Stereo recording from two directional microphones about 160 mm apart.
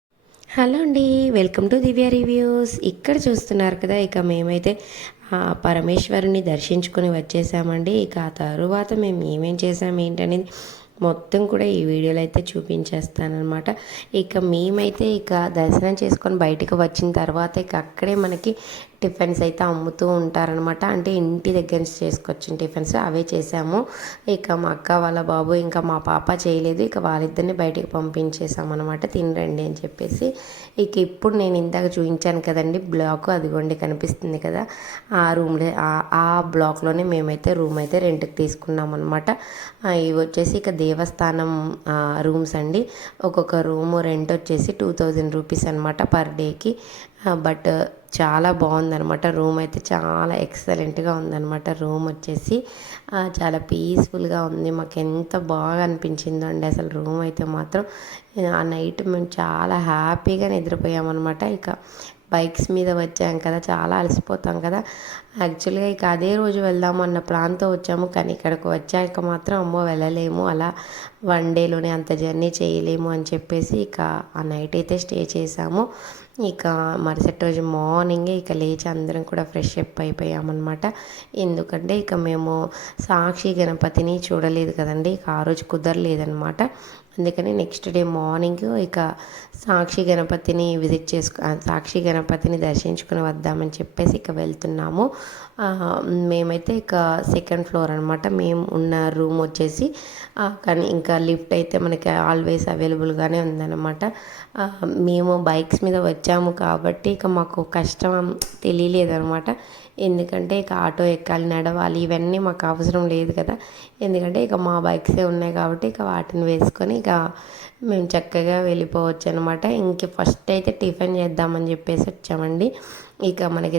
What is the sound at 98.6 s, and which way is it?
Speech, 35° right (ahead or behind).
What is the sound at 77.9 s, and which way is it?
A woman's voice, 40° right (ahead or behind).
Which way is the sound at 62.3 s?
40° right (ahead or behind).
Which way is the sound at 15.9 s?
45° right (ahead or behind).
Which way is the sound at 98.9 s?
45° right (ahead or behind).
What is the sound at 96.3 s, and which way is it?
Speech, 35° right (ahead or behind).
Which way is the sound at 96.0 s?
20° right (ahead or behind).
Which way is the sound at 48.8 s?
40° right (ahead or behind).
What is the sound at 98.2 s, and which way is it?
A woman's voice, 45° right (ahead or behind).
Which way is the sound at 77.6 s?
30° right (ahead or behind).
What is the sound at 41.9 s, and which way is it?
A woman's voice, 40° right (ahead or behind).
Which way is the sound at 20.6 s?
35° right (ahead or behind).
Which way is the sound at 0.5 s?
50° right (ahead or behind).